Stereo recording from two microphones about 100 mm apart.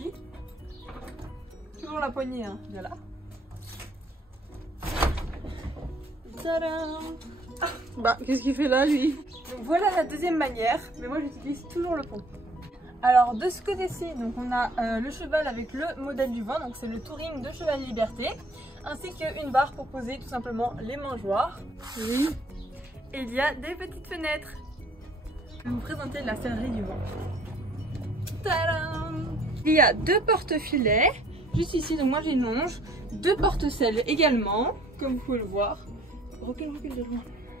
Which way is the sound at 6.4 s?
65° right (ahead or behind).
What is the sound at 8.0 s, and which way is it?
Speech, 20° right (ahead or behind).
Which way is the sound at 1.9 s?
20° right (ahead or behind).